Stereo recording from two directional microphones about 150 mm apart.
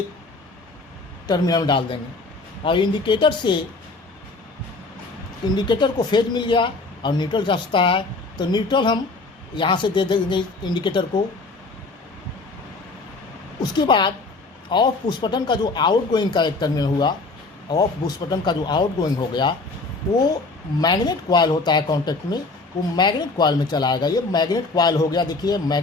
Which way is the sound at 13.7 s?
30° left (ahead or behind).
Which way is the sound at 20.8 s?
30° left (ahead or behind).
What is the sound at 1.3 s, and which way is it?
A man's voice, 25° left (ahead or behind).